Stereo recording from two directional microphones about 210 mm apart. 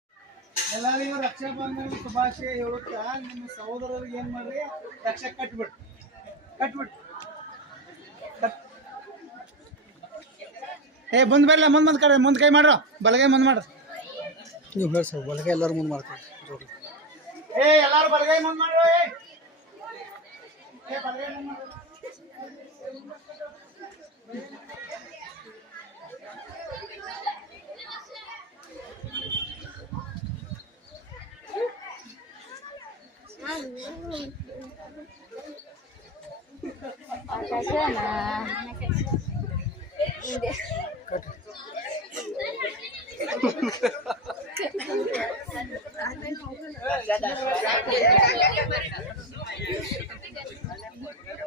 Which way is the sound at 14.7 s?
10° left (ahead or behind).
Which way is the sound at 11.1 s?
60° right (ahead or behind).